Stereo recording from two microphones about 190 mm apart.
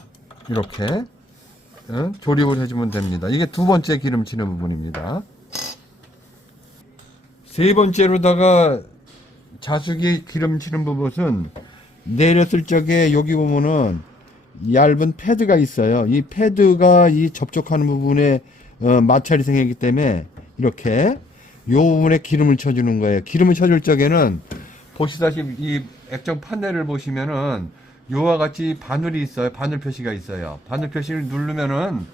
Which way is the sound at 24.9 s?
25° left (ahead or behind).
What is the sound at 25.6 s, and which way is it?
Speech, centre (ahead or behind).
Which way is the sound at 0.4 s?
25° left (ahead or behind).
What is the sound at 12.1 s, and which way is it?
A man's voice, 35° left (ahead or behind).